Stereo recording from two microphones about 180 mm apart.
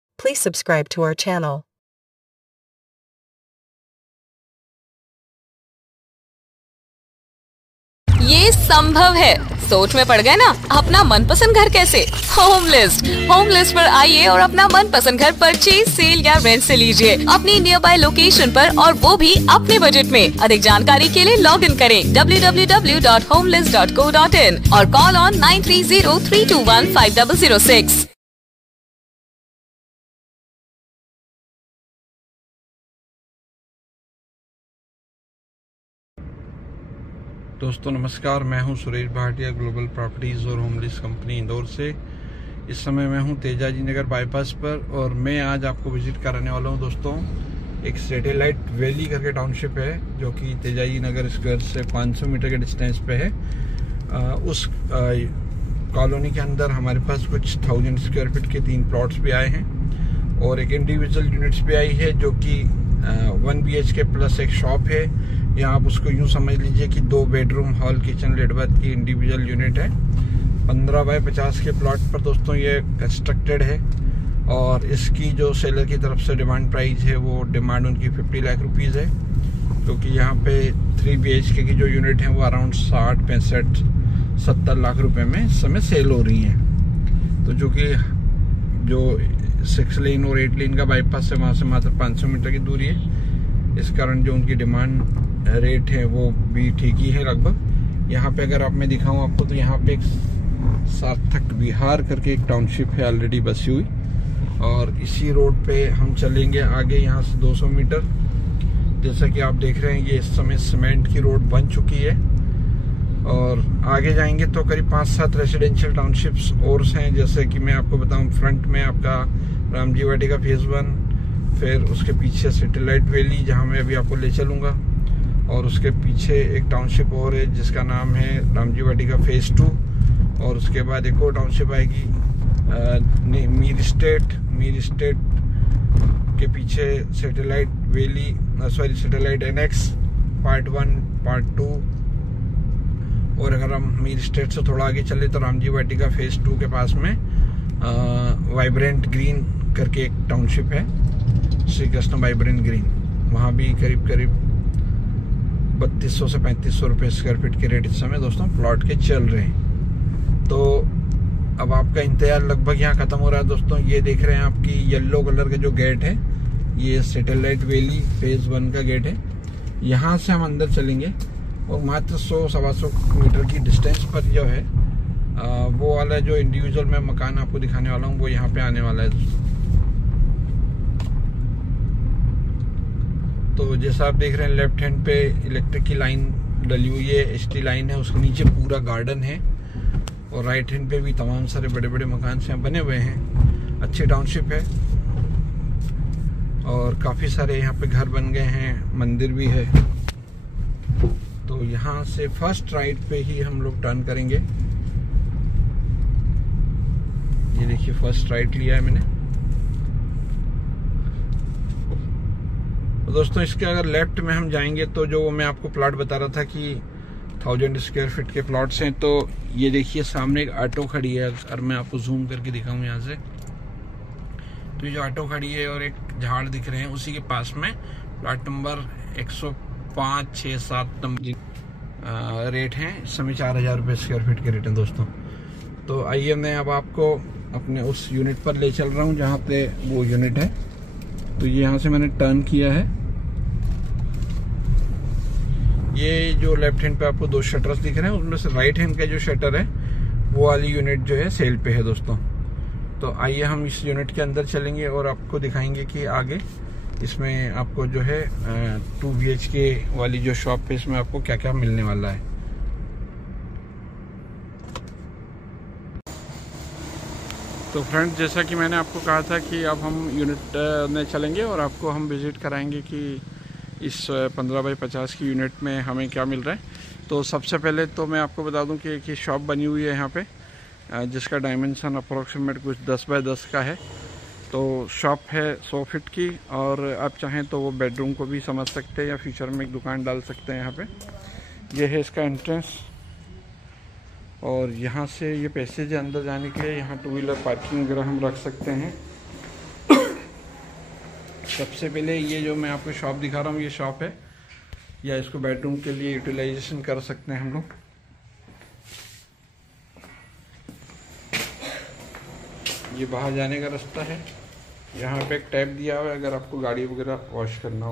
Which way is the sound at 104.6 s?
Centre (ahead or behind).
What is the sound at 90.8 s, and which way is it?
Speech, 5° right (ahead or behind).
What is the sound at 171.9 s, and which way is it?
Speech, 20° right (ahead or behind).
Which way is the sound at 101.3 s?
15° right (ahead or behind).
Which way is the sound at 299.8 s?
5° left (ahead or behind).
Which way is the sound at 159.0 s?
5° right (ahead or behind).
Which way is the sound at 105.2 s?
10° right (ahead or behind).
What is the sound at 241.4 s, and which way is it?
Speech, 20° right (ahead or behind).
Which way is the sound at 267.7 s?
Centre (ahead or behind).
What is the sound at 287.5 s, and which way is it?
A man's voice, 10° right (ahead or behind).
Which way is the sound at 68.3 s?
Centre (ahead or behind).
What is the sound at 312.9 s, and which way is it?
Speech, centre (ahead or behind).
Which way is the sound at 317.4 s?
15° left (ahead or behind).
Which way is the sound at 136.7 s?
Centre (ahead or behind).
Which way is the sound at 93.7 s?
5° right (ahead or behind).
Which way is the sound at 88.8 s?
5° right (ahead or behind).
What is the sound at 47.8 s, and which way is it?
Speech, 10° right (ahead or behind).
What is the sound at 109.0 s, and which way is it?
Speech, 5° right (ahead or behind).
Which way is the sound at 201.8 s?
10° right (ahead or behind).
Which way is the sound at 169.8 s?
35° right (ahead or behind).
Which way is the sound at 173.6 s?
5° right (ahead or behind).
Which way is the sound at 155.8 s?
5° right (ahead or behind).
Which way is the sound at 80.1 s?
Centre (ahead or behind).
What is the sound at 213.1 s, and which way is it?
Speech, 5° right (ahead or behind).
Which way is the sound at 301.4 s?
5° left (ahead or behind).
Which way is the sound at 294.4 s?
Centre (ahead or behind).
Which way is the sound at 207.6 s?
10° right (ahead or behind).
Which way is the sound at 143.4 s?
Centre (ahead or behind).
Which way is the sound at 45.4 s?
Centre (ahead or behind).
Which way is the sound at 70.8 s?
5° right (ahead or behind).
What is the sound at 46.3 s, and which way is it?
Speech, 5° right (ahead or behind).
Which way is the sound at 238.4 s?
30° right (ahead or behind).